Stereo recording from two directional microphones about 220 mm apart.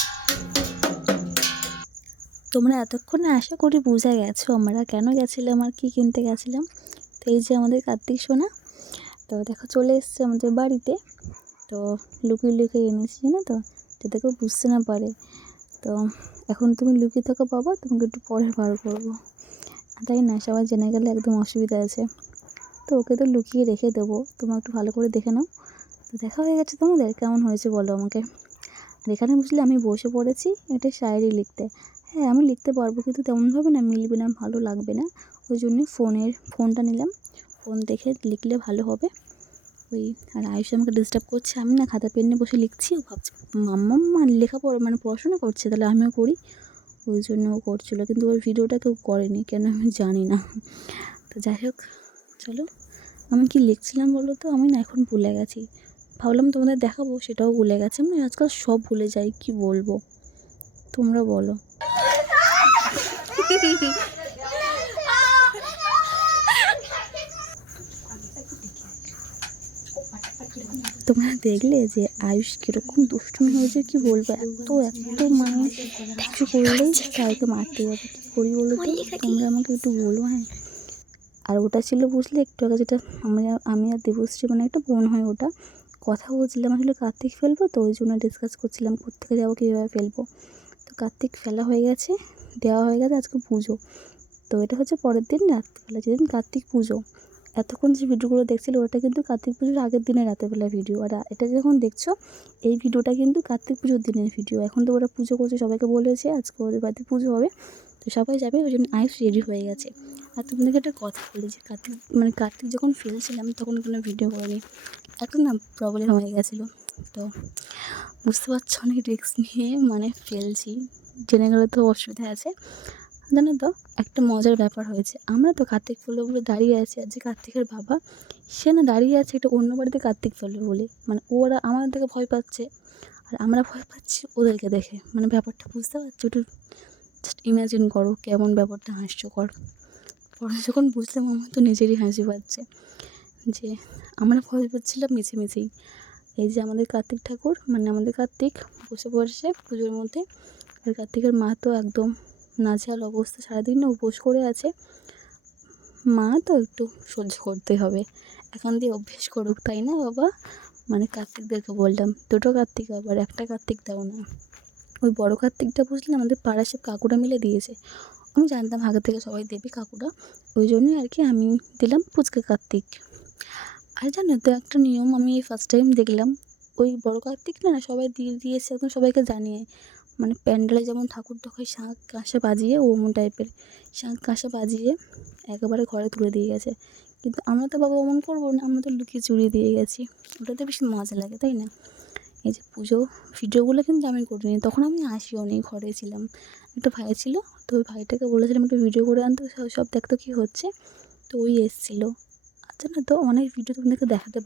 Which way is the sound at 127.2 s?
Centre (ahead or behind).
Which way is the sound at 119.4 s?
40° right (ahead or behind).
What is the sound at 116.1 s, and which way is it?
Speech, 40° right (ahead or behind).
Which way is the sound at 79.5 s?
25° right (ahead or behind).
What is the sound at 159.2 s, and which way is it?
A woman's voice, 30° right (ahead or behind).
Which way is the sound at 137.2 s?
35° right (ahead or behind).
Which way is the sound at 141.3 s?
30° right (ahead or behind).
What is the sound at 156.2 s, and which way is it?
Speech, 30° right (ahead or behind).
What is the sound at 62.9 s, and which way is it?
Children playing, 10° left (ahead or behind).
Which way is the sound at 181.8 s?
35° right (ahead or behind).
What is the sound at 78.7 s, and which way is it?
A woman's voice, 5° left (ahead or behind).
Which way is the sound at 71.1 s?
30° right (ahead or behind).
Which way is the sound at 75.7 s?
5° left (ahead or behind).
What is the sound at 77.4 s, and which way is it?
Speech, 20° right (ahead or behind).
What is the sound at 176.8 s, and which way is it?
Speech, 30° right (ahead or behind).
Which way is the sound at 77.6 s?
5° left (ahead or behind).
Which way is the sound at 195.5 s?
35° right (ahead or behind).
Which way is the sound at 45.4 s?
30° right (ahead or behind).